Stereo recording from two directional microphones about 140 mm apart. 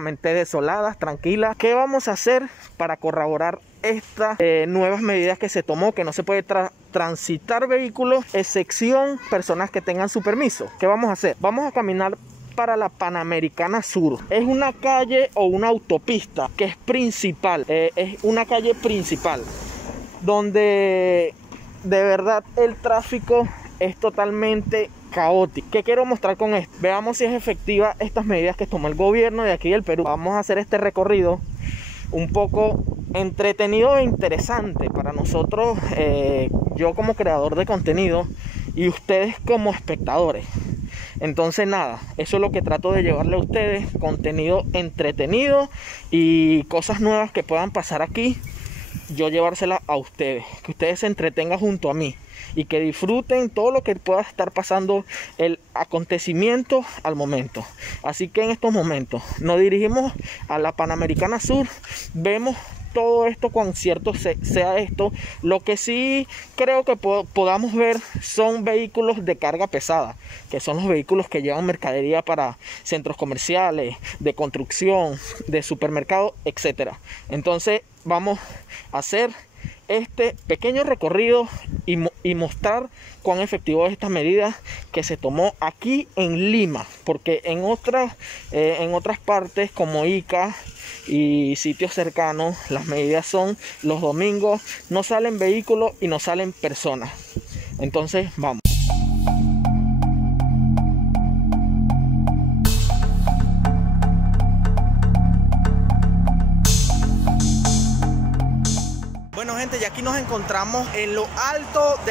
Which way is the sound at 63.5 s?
35° right (ahead or behind).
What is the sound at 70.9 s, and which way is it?
Speech, 20° right (ahead or behind).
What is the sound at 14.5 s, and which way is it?
Speech, 30° right (ahead or behind).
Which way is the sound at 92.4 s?
35° right (ahead or behind).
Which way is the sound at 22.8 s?
35° right (ahead or behind).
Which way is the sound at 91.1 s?
40° left (ahead or behind).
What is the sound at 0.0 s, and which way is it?
Speech, 15° right (ahead or behind).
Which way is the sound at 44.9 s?
25° right (ahead or behind).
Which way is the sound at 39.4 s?
25° right (ahead or behind).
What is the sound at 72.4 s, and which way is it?
Speech, 15° right (ahead or behind).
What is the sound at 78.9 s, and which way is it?
Speech, 20° right (ahead or behind).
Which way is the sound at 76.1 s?
25° right (ahead or behind).